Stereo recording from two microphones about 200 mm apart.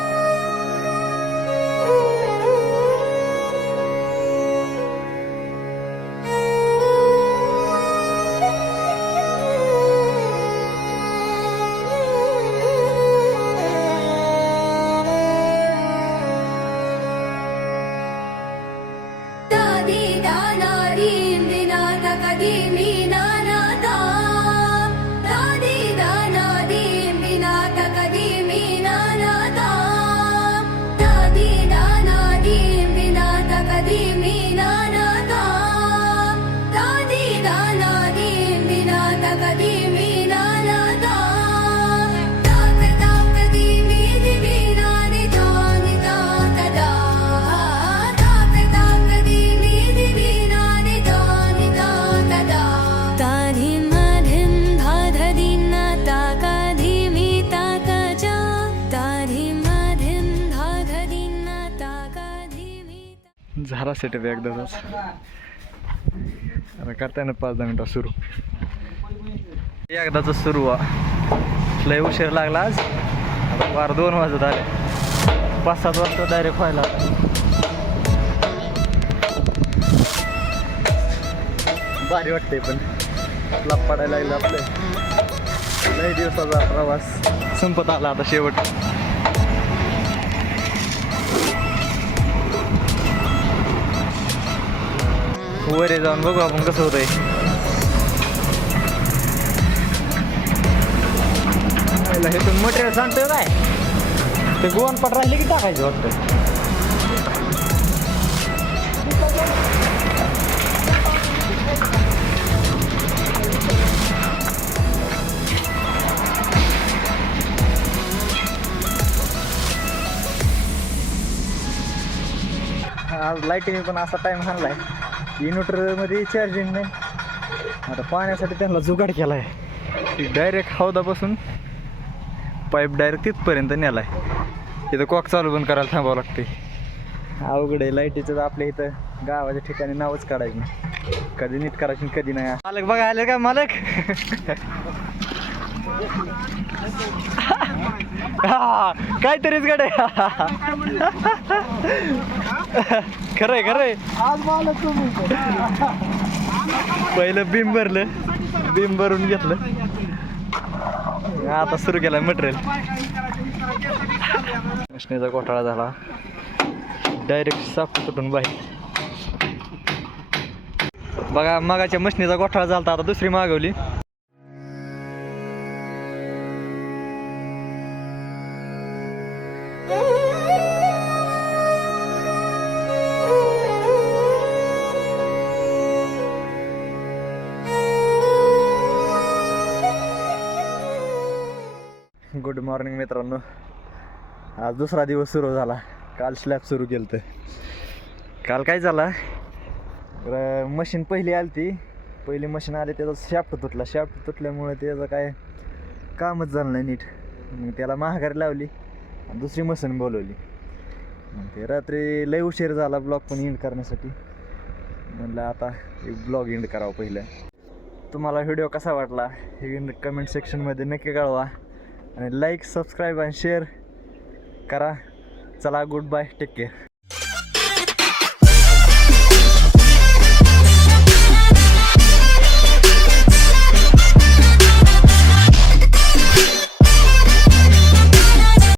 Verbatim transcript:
झाला सेटअप एकदाच आता करता येणार पाच दहा मिनिटात सुरू एकदाच सुरू लय उशीर लागला आज आता बारा दोन वाजत आले पाच सात वाजता डायरेक्ट व्हायला भारी वाटते पण लाभ पडायला लागला आपले लय दिवसाचा प्रवास संपत आला आता शेवट वर जाऊन बघू आपण कसं होतंय हे पण मटेरियल सांगतोय काय ते गोवन पट राहिले की टाकायचं वाटतं आज लाईटीने पण असा टाइम आणलाय इन्व्हर्टरमध्ये चार्जिंग नाही आता पाण्यासाठी त्यांना जुगाड केला आहे डायरेक्ट हौदापासून पाईप डायरेक्ट तिथपर्यंत नेला आहे इथं कॉक चालू पण करायला थांबावं लागते अवघड आहे लाईटीचं आपल्या इथं गावाच्या ठिकाणी नावच काढायचं नाही कधी नीट करायची कधी नाही मालक बघा आले का मालक हा काहीतरीच गडे खरंय खरंय पहिलं बीम भरलं बीम भरून घेतलं आता सुरू केलाय मटेरियल कृष्णेचा घोटाळा झाला डायरेक्ट साप तुटून बाहेर बघा मागाच्या मशनीचा घोटाळा झाला आता दुसरी मागवली गुड मॉर्निंग मित्रांनो आज दुसरा दिवस सुरू झाला काल स्लॅब सुरू केलं तर काल काय झाला मशीन पहिली आली ती पहिली मशीन आली त्याचा शॅफ्ट तुटला शॅफ्ट तुटल्यामुळे त्याचं काय कामच झालं नाही नीट मग त्याला महागारी लावली आणि दुसरी मशीन बोलवली मग ते रात्री लय उशीर झाला ब्लॉग पण एंड करण्यासाठी म्हणलं आता ब्लॉग एंड करावं पहिलं तुम्हाला व्हिडिओ कसा वाटला हे कमेंट सेक्शनमध्ये नक्की कळवा आणि लाईक सबस्क्राईब आणि शेअर करा चला गुड बाय टेक केअर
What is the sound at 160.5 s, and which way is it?
Vehicle, 15° left (ahead or behind).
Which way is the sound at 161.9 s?
10° left (ahead or behind).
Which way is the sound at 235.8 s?
Centre (ahead or behind).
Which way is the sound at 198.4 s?
10° left (ahead or behind).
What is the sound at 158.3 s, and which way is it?
Vehicle, 35° right (ahead or behind).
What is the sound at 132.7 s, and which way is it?
Speech, 10° left (ahead or behind).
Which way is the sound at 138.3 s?
15° left (ahead or behind).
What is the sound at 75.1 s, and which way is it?
Music, centre (ahead or behind).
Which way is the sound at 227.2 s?
Centre (ahead or behind).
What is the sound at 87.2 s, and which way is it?
Speech, 40° left (ahead or behind).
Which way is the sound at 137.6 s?
35° left (ahead or behind).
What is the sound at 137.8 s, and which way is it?
Speech, 55° left (ahead or behind).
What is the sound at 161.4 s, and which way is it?
Speech, centre (ahead or behind).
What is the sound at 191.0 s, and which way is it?
Music, centre (ahead or behind).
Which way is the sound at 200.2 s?
10° left (ahead or behind).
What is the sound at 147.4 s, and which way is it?
Speech, 10° left (ahead or behind).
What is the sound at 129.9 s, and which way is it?
Vehicle, 50° left (ahead or behind).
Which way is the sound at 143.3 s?
10° left (ahead or behind).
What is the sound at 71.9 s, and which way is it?
Speech, 15° left (ahead or behind).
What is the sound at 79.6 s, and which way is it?
Goose, centre (ahead or behind).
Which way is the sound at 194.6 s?
10° left (ahead or behind).